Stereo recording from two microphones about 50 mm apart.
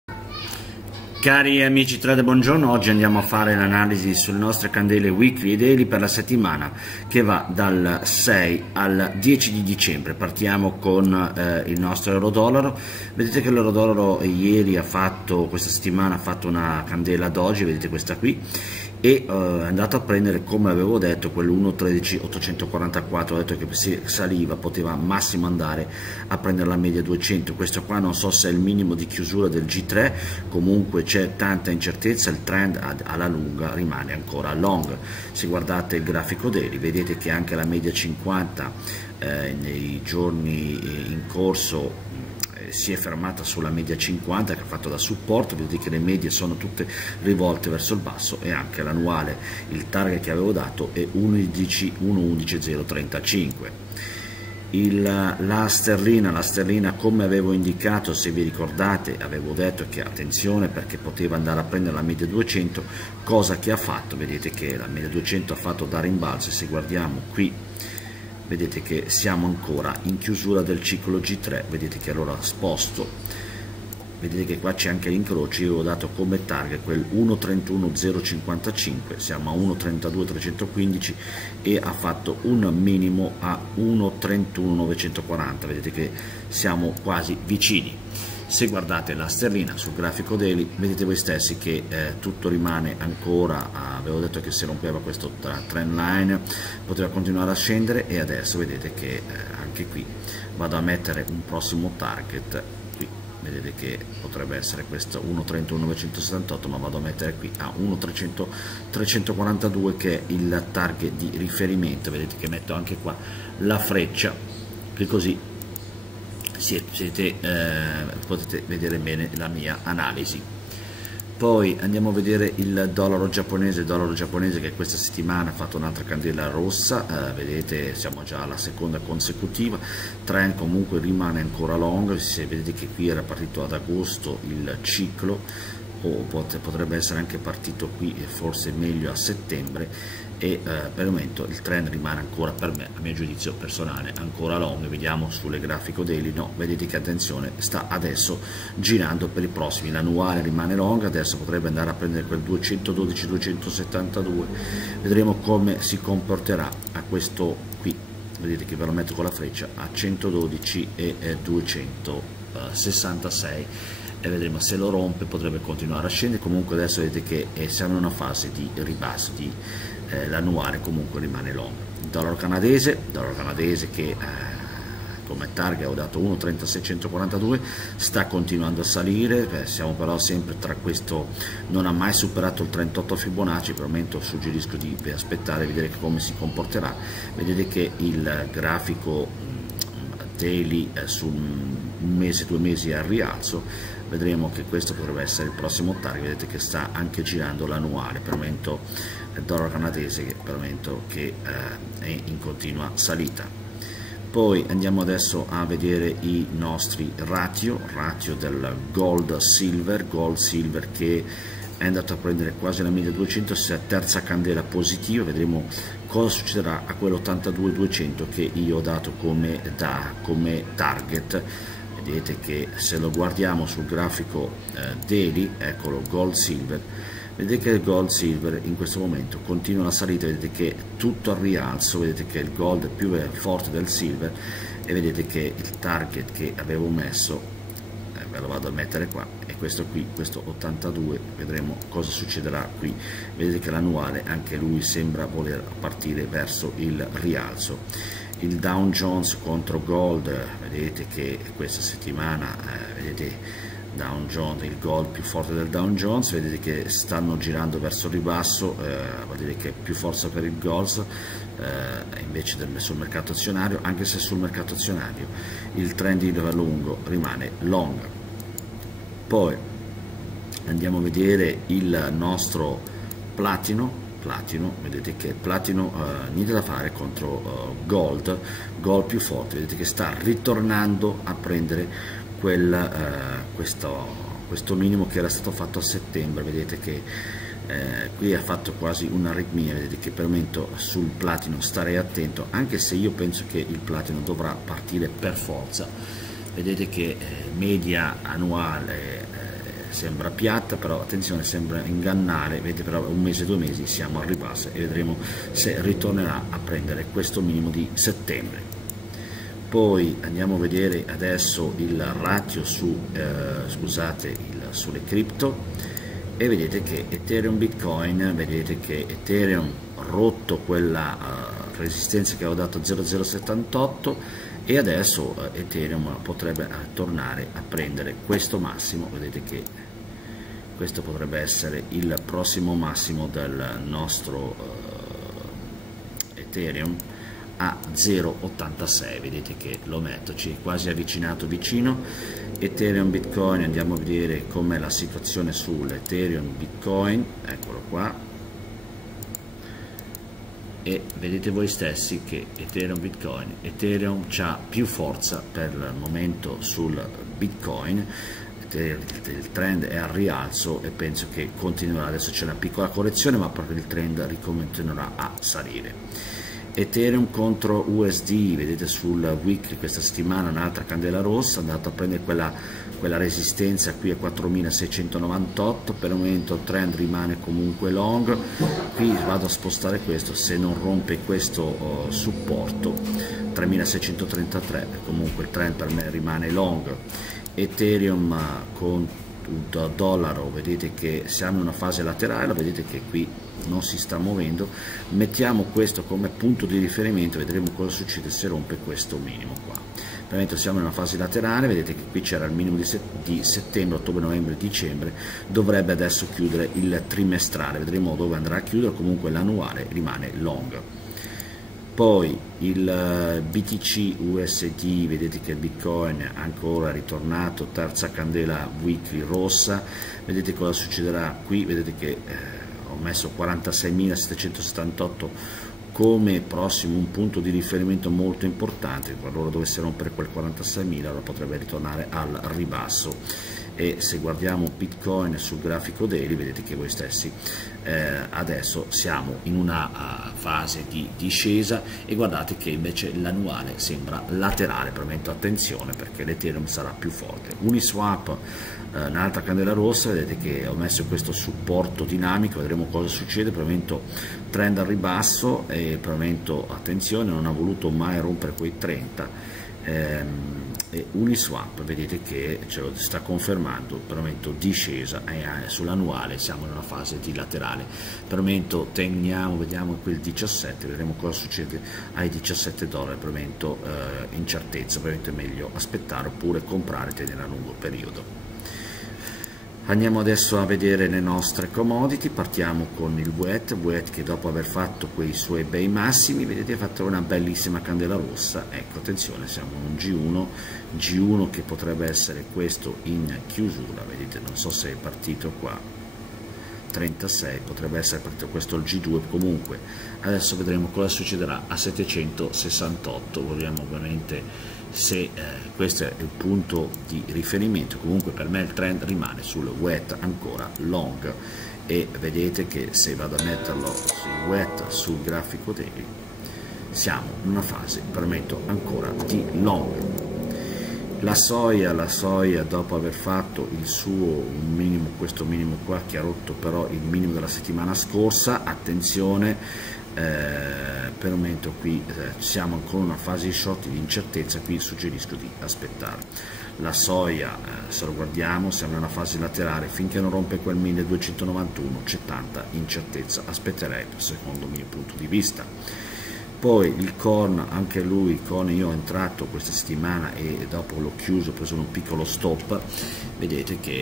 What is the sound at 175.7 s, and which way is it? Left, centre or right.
Speech, centre.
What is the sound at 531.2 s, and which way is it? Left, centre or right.
Speech, right.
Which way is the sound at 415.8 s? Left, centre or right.
Centre.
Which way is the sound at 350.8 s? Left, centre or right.
Centre.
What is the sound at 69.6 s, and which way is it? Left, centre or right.
Speech, right.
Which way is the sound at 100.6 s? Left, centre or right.
Right.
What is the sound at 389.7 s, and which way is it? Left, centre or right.
Speech, right.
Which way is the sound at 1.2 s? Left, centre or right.
Centre.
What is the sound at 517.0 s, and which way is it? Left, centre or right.
Speech, right.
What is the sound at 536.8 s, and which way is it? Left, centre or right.
Speech, centre.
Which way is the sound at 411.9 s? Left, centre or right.
Centre.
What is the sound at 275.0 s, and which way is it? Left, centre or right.
Speech, right.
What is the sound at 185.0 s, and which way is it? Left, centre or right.
Speech, centre.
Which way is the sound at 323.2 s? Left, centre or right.
Right.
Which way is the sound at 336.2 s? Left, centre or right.
Right.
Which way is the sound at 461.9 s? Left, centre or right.
Right.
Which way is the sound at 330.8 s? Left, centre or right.
Right.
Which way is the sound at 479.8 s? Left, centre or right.
Centre.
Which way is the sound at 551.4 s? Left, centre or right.
Right.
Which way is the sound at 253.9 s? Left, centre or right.
Centre.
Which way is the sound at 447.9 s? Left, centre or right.
Centre.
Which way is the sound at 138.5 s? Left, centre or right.
Centre.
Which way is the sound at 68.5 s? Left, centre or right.
Centre.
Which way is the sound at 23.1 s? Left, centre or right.
Centre.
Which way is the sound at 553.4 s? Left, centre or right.
Centre.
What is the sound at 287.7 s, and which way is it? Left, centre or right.
Speech, centre.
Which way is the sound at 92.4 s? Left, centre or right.
Centre.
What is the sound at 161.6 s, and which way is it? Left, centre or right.
Speech, centre.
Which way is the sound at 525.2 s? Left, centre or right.
Centre.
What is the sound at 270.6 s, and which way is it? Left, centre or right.
Speech, centre.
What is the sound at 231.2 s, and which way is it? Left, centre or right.
Speech, centre.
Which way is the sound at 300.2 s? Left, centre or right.
Right.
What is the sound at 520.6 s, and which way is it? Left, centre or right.
Speech, right.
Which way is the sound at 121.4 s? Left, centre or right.
Centre.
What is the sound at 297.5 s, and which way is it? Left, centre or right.
Speech, right.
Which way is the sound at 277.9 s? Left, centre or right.
Right.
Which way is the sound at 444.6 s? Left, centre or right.
Right.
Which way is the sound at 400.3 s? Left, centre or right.
Right.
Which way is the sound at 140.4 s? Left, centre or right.
Centre.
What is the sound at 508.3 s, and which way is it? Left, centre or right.
Speech, right.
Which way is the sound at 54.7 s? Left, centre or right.
Centre.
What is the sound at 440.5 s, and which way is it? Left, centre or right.
Speech, centre.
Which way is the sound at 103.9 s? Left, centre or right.
Centre.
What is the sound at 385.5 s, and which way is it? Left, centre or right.
Speech, centre.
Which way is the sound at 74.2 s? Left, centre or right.
Centre.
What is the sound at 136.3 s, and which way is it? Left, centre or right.
Speech, centre.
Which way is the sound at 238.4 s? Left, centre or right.
Right.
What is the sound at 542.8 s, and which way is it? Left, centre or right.
Speech, right.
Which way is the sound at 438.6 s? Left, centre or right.
Right.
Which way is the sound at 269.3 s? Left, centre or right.
Centre.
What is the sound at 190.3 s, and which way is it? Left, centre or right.
Speech, centre.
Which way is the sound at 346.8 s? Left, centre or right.
Centre.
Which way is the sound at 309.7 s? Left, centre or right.
Centre.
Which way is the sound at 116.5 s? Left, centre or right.
Centre.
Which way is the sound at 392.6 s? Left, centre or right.
Right.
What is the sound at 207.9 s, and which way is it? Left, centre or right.
Speech, centre.